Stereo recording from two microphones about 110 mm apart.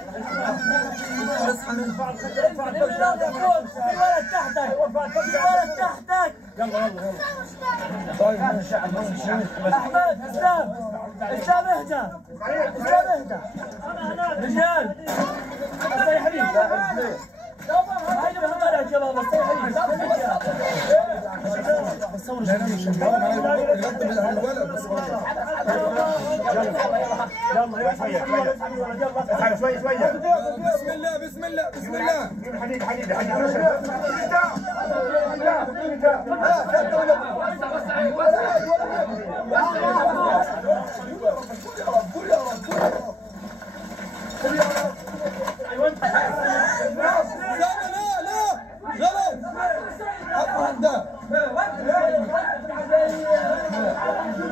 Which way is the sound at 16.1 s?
25° left (ahead or behind).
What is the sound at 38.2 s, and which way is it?
Chatter, 25° left (ahead or behind).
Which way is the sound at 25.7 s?
25° left (ahead or behind).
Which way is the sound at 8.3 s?
25° left (ahead or behind).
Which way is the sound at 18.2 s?
25° left (ahead or behind).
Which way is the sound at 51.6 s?
25° left (ahead or behind).